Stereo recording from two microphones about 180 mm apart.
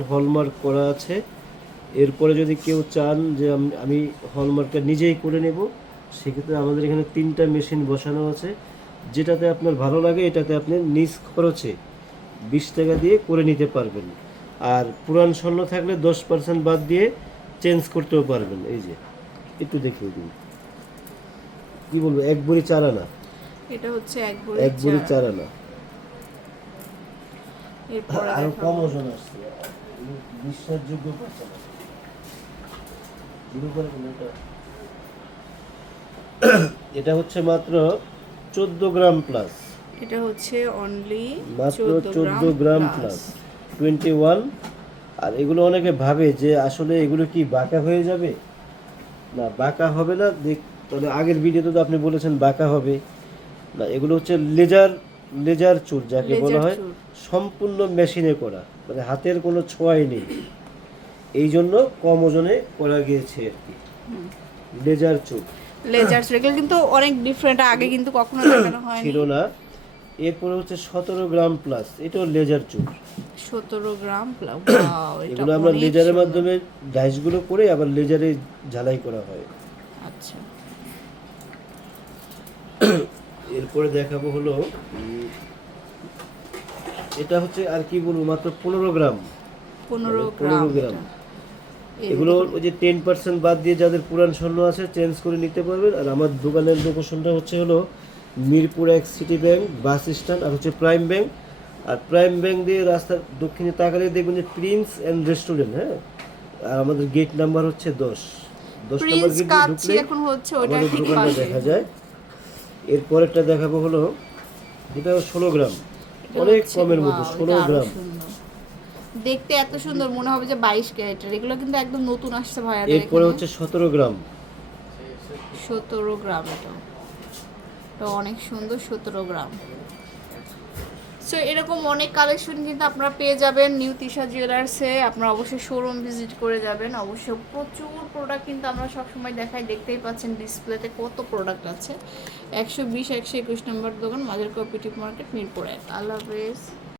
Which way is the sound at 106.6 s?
5° right (ahead or behind).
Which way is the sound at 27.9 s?
25° right (ahead or behind).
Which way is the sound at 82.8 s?
10° right (ahead or behind).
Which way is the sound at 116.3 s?
30° right (ahead or behind).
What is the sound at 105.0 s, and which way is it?
A man's voice, 10° right (ahead or behind).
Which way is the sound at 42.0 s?
40° right (ahead or behind).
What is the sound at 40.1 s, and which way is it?
Speech, 40° right (ahead or behind).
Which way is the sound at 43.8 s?
10° left (ahead or behind).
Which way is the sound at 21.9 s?
20° left (ahead or behind).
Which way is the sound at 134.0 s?
40° right (ahead or behind).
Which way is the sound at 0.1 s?
Centre (ahead or behind).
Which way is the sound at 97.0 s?
35° left (ahead or behind).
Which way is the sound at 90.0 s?
30° right (ahead or behind).